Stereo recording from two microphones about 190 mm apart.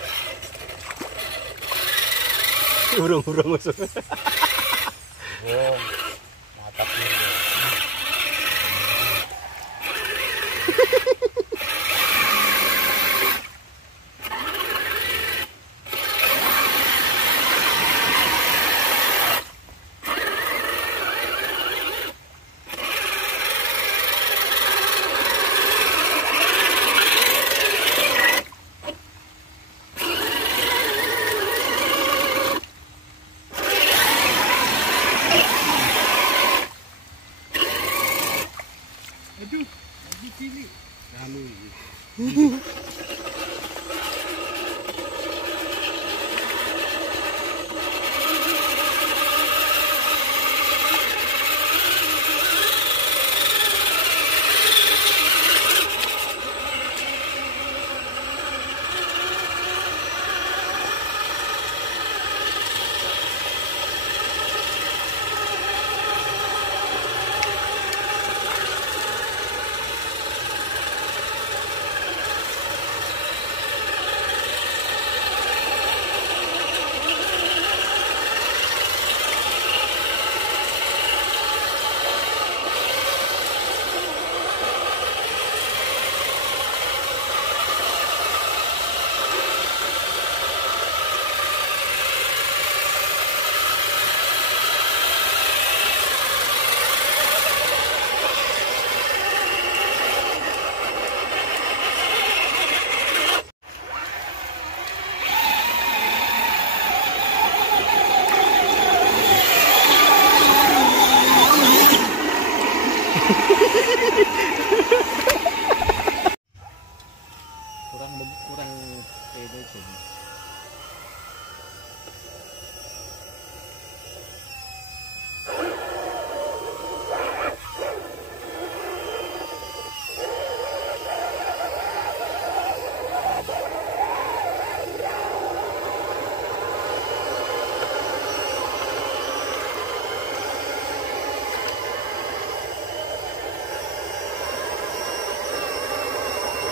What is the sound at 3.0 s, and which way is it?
Speech, 10° right (ahead or behind).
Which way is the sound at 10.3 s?
15° right (ahead or behind).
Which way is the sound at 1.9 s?
20° right (ahead or behind).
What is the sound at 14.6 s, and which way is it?
Filing, 20° right (ahead or behind).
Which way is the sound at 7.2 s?
5° right (ahead or behind).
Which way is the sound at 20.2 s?
15° right (ahead or behind).